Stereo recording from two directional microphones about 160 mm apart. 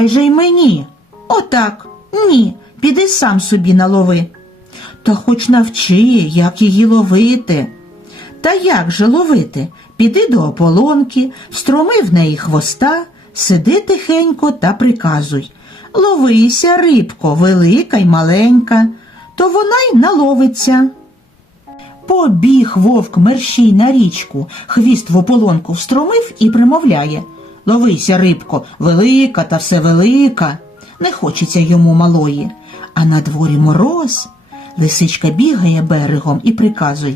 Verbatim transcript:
же й мені. Отак. Ні, піди сам собі налови. Та хоч навчи, як її ловити. Та як же ловити? Піди до ополонки, встроми в неї хвоста, сиди тихенько та приказуй. Ловися, рибко, велика й маленька, то вона й наловиться. Побіг вовк мерщій на річку, хвіст в ополонку встромив і примовляє. Ловися, рибко, велика та все велика. Не хочеться йому малої. А на дворі мороз. Лисичка бігає берегом і приказує.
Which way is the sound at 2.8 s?
30° left (ahead or behind).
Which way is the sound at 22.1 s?
35° left (ahead or behind).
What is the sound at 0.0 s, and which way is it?
A woman's voice, 35° left (ahead or behind).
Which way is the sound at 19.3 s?
25° left (ahead or behind).